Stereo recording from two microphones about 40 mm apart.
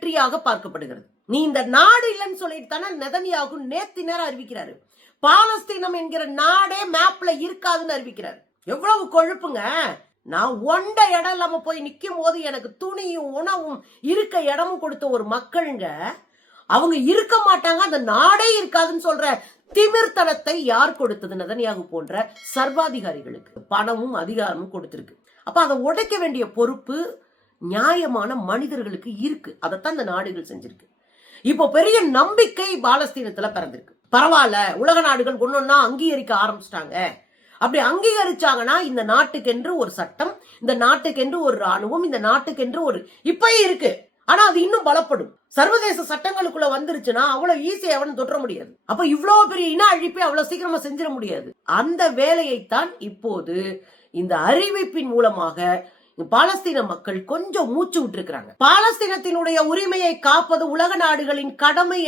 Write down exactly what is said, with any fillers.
வெற்றியாக பார்க்கப்படுகிறது. நீ இந்த நாடு இல்லைன்னு சொல்லிட்டு தானே நெதன்யாகு நேத்து நேரம் அறிவிக்கிறாரு. பாலஸ்தீனம் என்கிற நாடே மேப்ல இருக்காதுன்னு அறிவிக்கிறாரு. எவ்வளவு கொழுப்புங்க. நான் ஒண்ட இடம் இல்லாம போய் நிக்கும் போது எனக்கு துணியும் உணவும் இருக்க இடமும் கொடுத்த ஒரு மக்களுங்க, அவங்க இருக்க மாட்டாங்க, அந்த நாடே இருக்காதுன்னு சொல்ற திமிர்த்தனத்தை யார் கொடுத்தது? நெதன்யாகு போன்ற சர்வாதிகாரிகளுக்கு பணமும் அதிகாரமும் கொடுத்திருக்கு. அப்ப அதை உடைக்க வேண்டிய பொறுப்பு நியாயமான மனிதர்களுக்கு இருக்கு. அதைத்தான் இந்த நாடுகள் செஞ்சிருக்கு. இப்போ பெரிய நம்பிக்கை பாலஸ்தீனத்துல பிறந்திருக்கு. பரவாயில்ல, உலக நாடுகள் ஒன்னொன்னா அங்கீகரிக்க ஆரம்பிச்சிட்டாங்க. அப்படி அங்கீகரிச்சாங்கன்னா இந்த நாட்டுக்கென்று ஒரு சட்டம், இந்த நாட்டுக்கென்று ஒரு ராணுவம், இந்த நாட்டுக்கென்று ஒரு இப்பயே இருக்கு. ஆனா அது இன்னும் பலப்படும். சர்வதேச சட்டங்களுக்குள்ள வந்துருச்சுன்னா அவ்வளவு ஈஸியா அவன் தொற்ற முடியாது. அப்ப இவ்வளவு பெரிய இன அழிப்பை அவ்வளவு சீக்கிரமா செஞ்சிட முடியாது. அந்த வேலையைத்தான் இப்போது இந்த அறிவிப்பின் மூலமாக பாலஸ்தீன மக்கள் கொஞ்சம் மூச்சு விட்டு இருக்கிறாங்க. பாலஸ்தீனத்தினுடைய உரிமையை காப்பது உலக நாடுகளின் கடமை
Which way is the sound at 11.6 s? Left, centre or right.
Left.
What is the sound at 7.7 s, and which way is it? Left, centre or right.
A woman's voice, left.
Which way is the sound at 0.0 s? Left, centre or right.
Left.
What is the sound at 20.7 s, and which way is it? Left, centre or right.
A woman's voice, left.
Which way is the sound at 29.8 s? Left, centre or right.
Left.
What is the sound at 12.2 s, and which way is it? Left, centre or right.
Speech, left.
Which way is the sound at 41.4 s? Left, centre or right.
Left.